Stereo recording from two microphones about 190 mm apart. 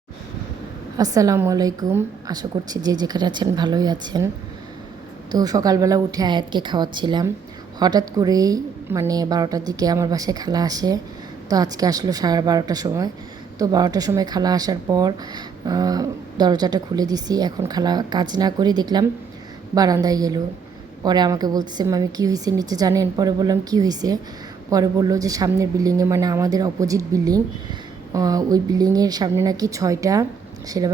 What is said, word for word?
আসসালামু আলাইকুম। আশা করছি যে যেখানে আছেন ভালোই আছেন। তো সকালবেলা উঠে আয়াতকে খাওয়াচ্ছিলাম, হঠাৎ করেই মানে বারোটার দিকে আমার বাসায় খালা আসে। তো আজকে আসলো সাড়ে বারোটার সময়। তো বারোটার সময় খালা আসার পর দরজাটা খুলে দিছি। এখন খালা কাজ না করেই দেখলাম বারান্দায় গেলো। পরে আমাকে বলতেছে, মামি কী হয়েছে নিচে জানেন? পরে বললাম কী হয়েছে? পরে বললো যে সামনের বিল্ডিংয়ে, মানে আমাদের অপোজিট বিল্ডিং, ওই বিল্ডিংয়ের সামনে নাকি ছয়টা ছেলে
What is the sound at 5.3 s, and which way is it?
A woman's voice, 20° right (ahead or behind).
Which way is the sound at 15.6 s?
20° right (ahead or behind).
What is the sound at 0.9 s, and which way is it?
A woman's voice, 20° right (ahead or behind).